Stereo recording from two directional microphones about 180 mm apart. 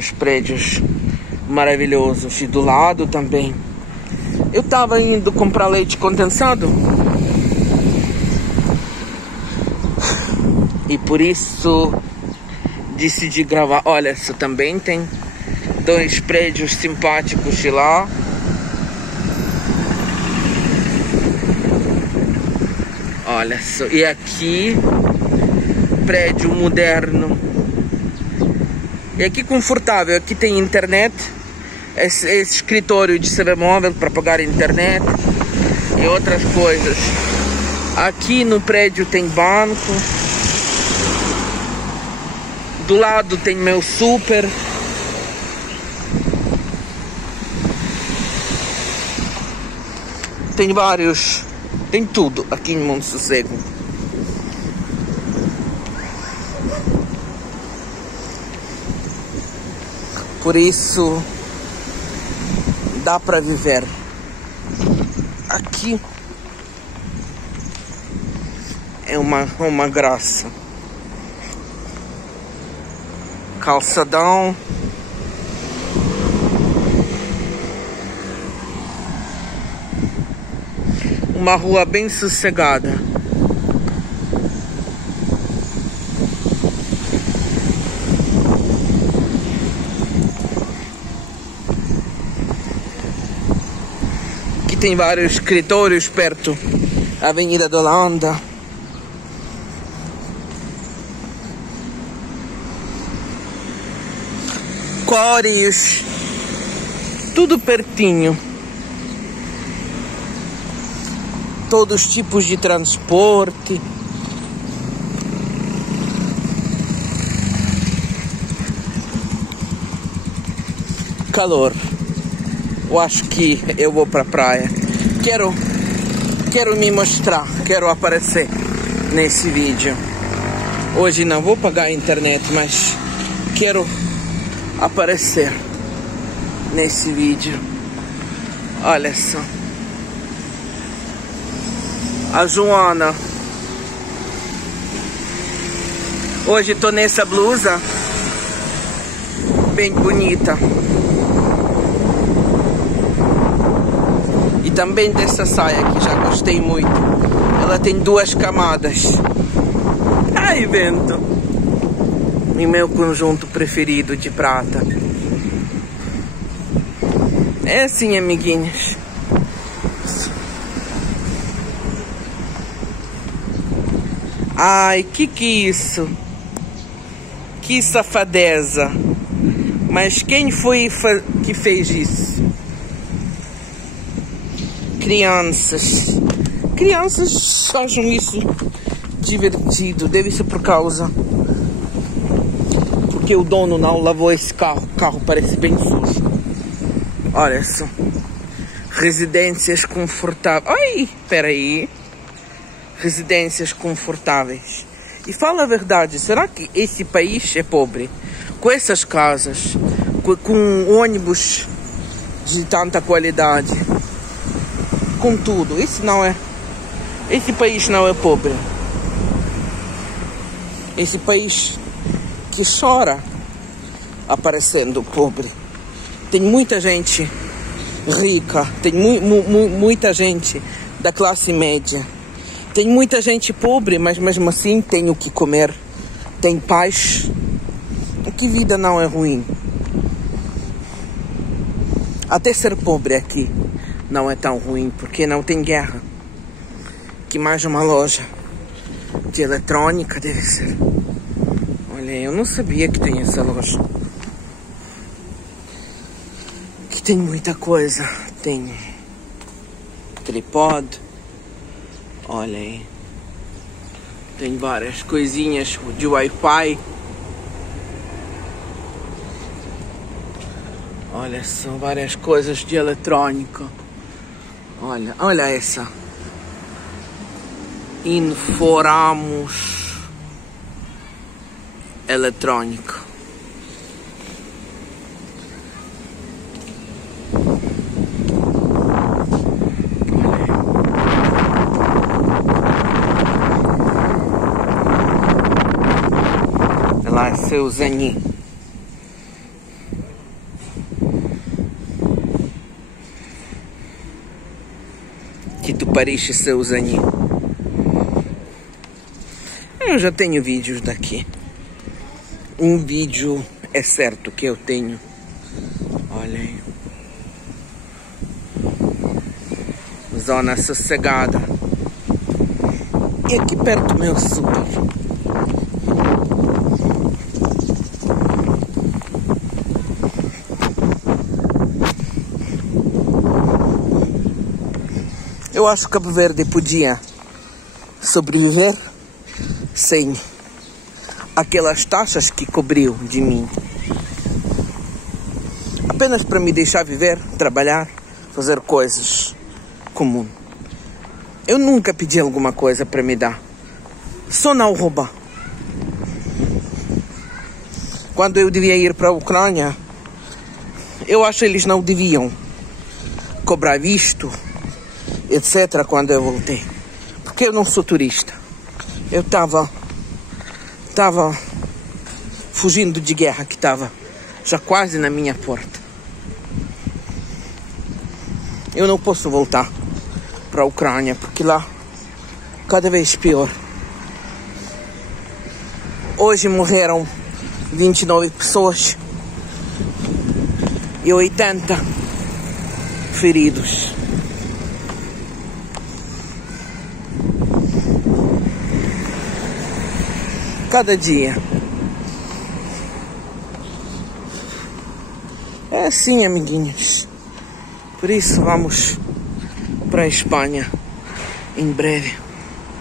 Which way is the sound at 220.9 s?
25° right (ahead or behind).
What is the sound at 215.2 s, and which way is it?
Speech, 20° right (ahead or behind).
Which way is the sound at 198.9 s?
15° right (ahead or behind).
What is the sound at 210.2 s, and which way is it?
Speech, 15° right (ahead or behind).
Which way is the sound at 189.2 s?
25° right (ahead or behind).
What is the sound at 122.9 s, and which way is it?
Speech, 25° right (ahead or behind).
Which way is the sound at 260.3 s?
Centre (ahead or behind).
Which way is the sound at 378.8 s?
25° right (ahead or behind).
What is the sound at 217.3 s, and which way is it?
Speech, 10° right (ahead or behind).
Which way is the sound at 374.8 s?
Centre (ahead or behind).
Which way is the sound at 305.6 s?
5° right (ahead or behind).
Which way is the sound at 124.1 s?
10° right (ahead or behind).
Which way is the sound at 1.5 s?
10° right (ahead or behind).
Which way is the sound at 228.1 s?
25° right (ahead or behind).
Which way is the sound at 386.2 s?
15° right (ahead or behind).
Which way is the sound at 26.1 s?
5° right (ahead or behind).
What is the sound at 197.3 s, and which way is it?
Speech, 10° right (ahead or behind).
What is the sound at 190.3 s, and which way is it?
Speech, 5° right (ahead or behind).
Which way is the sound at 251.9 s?
10° right (ahead or behind).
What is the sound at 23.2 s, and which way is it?
Speech, 5° right (ahead or behind).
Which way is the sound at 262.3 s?
Centre (ahead or behind).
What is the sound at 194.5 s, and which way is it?
Speech, 25° right (ahead or behind).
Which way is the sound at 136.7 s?
15° right (ahead or behind).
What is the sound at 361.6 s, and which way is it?
Speech, 20° right (ahead or behind).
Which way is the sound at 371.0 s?
20° right (ahead or behind).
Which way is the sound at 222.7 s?
25° right (ahead or behind).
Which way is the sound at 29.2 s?
10° right (ahead or behind).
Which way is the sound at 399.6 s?
65° right (ahead or behind).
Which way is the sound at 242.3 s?
20° right (ahead or behind).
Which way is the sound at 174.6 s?
15° right (ahead or behind).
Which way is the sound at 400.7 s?
20° right (ahead or behind).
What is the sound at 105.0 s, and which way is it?
Speech, 25° right (ahead or behind).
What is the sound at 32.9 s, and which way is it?
Speech, centre (ahead or behind).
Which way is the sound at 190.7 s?
20° right (ahead or behind).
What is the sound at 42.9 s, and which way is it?
Speech, 5° right (ahead or behind).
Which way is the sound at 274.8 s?
20° right (ahead or behind).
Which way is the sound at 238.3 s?
20° right (ahead or behind).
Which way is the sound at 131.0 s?
30° right (ahead or behind).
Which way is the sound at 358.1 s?
20° right (ahead or behind).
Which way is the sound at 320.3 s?
5° right (ahead or behind).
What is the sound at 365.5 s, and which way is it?
Speech, 20° right (ahead or behind).